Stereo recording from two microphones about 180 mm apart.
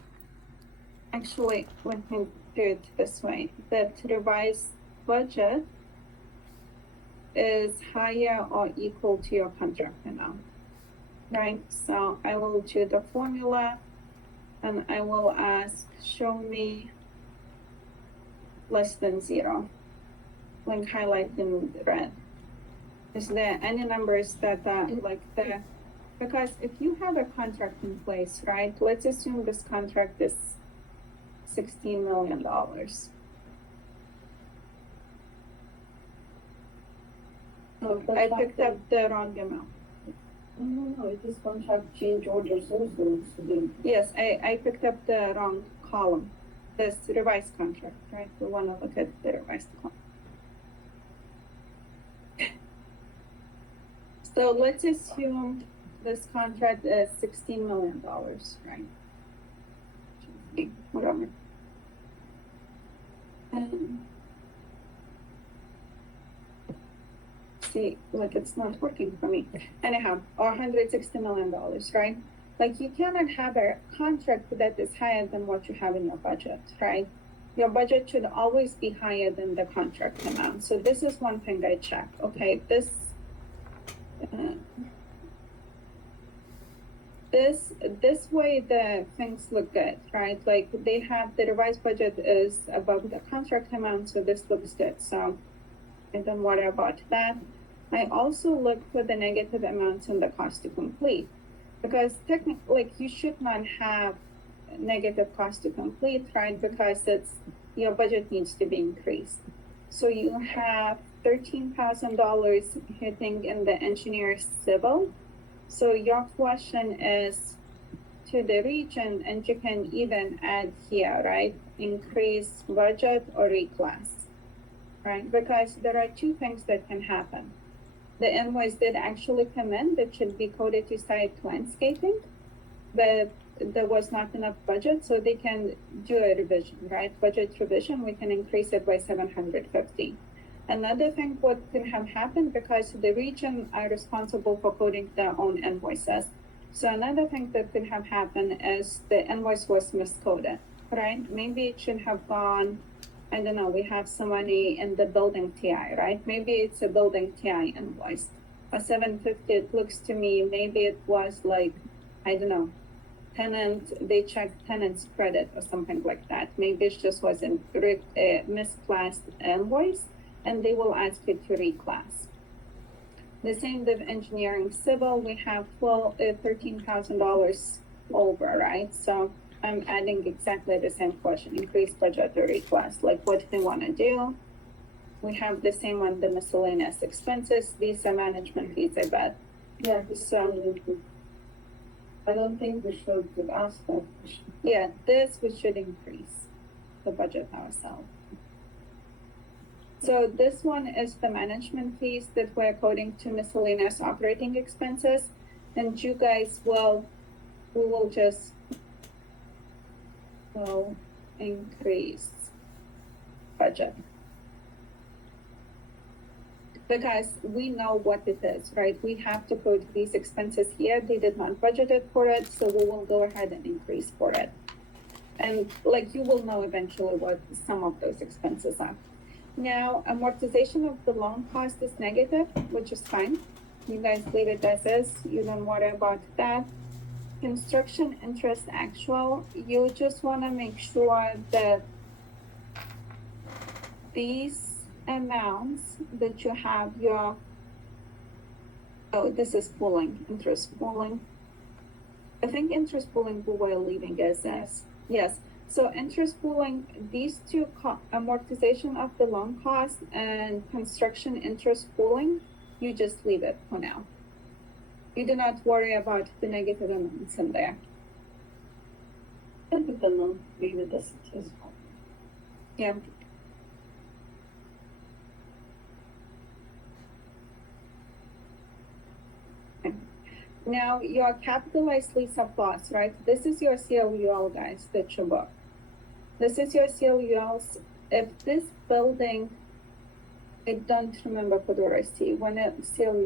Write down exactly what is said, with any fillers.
Actually, let me do it this way. The revised budget is higher or equal to your contract amount, right? So I will do the formula and I will ask, show me less than zero, like highlight in red. Is there any numbers that are like the, because if you have a contract in place, right? Let's assume this contract is sixteen million dollars. So I picked up the wrong amount. No, no, no, it is contract change orders also. Yes, I, I picked up the wrong column. This revised contract, right? We want to look at the revised column. So let's assume this contract is sixteen million dollars, right? Whatever. Um, see, like it's not working for me. Anyhow, or one hundred sixty million dollars, right? Like you cannot have a contract that is higher than what you have in your budget, right? Your budget should always be higher than the contract amount. So this is one thing I check. Okay, this uh, this this way the things look good, right? Like they have the revised budget is above the contract amount, so this looks good. So I don't worry about that. I also look for the negative amounts in the cost to complete, because technically, like you should not have negative cost to complete, right? Because it's your budget needs to be increased. So you have thirteen thousand dollars hitting in the engineer civil. So your question is to the region, and you can even add here, right? Increase budget or reclass, right? Because there are two things that can happen. The invoice did actually come in that should be coded to site landscaping, but there was not enough budget, so they can do a revision, right? Budget revision, we can increase it by seven hundred fifty. Another thing what can have happened, because the region are responsible for coding their own invoices. So another thing that could have happened is the invoice was miscoded, right? Maybe it should have gone, I don't know, we have some money in the building T I, right? Maybe it's a building T I invoice. A seven fifty, it looks to me, maybe it was like, I don't know, tenant, they checked tenant's credit or something like that. Maybe it just was a, a misclassed invoice, and they will ask it to reclass. The same with engineering civil, we have twelve, uh, thirteen thousand dollars over, right? So I'm adding exactly the same question, increase budget or reclass, like what they want to do. We have the same on the miscellaneous expenses. These are management fees, I bet. Yeah, so I don't think we should ask that question. Yeah, this we should increase the budget ourselves. So this one is the management fees that we're coding to miscellaneous operating expenses, and you guys will, we will just will increase budget, because we know what it is, right? We have to put these expenses here. They did not budget it for it, so we will go ahead and increase for it. And like you will know eventually what some of those expenses are. Now, amortization of the loan cost is negative, which is fine. You guys leave it as is. You don't worry about that. Construction interest actual, you just want to make sure that these amounts that you have your, oh, this is pooling, interest pooling. I think interest pooling we were leaving as is. Yes. So interest pooling, these two, co amortization of the loan cost and construction interest pooling, you just leave it for now. You do not worry about the negative amounts in there. I think then leave it as it is. Yeah. Now your capitalized lease of loss, right? This is your C L U L, guys, that you book. This is your C L U Ls. If this building, I don't remember Kodora C, when it C L U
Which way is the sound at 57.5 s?
40° right (ahead or behind).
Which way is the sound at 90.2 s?
50° right (ahead or behind).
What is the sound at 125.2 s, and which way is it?
A woman's voice, 50° right (ahead or behind).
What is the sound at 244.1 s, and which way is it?
Speech, 50° right (ahead or behind).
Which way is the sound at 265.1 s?
50° right (ahead or behind).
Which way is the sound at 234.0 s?
50° right (ahead or behind).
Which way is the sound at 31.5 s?
50° right (ahead or behind).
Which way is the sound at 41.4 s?
45° right (ahead or behind).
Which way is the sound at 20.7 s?
50° right (ahead or behind).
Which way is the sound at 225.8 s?
50° right (ahead or behind).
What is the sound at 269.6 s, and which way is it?
A woman's voice, 45° right (ahead or behind).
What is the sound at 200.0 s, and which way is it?
A woman's voice, 50° right (ahead or behind).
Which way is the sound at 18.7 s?
50° right (ahead or behind).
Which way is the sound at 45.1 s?
50° right (ahead or behind).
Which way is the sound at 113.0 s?
50° right (ahead or behind).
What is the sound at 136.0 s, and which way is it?
Speech, 50° right (ahead or behind).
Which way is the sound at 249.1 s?
50° right (ahead or behind).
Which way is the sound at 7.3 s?
50° right (ahead or behind).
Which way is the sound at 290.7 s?
50° right (ahead or behind).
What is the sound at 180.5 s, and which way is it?
A woman's voice, 50° right (ahead or behind).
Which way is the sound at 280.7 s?
50° right (ahead or behind).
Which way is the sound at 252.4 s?
50° right (ahead or behind).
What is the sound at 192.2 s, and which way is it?
A woman's voice, 45° right (ahead or behind).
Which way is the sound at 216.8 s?
50° right (ahead or behind).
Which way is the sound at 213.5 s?
50° right (ahead or behind).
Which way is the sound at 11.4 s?
50° right (ahead or behind).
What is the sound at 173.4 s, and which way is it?
A woman's voice, 50° right (ahead or behind).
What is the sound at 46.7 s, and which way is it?
Speech, 50° right (ahead or behind).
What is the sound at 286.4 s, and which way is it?
A woman's voice, 50° right (ahead or behind).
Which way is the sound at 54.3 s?
50° right (ahead or behind).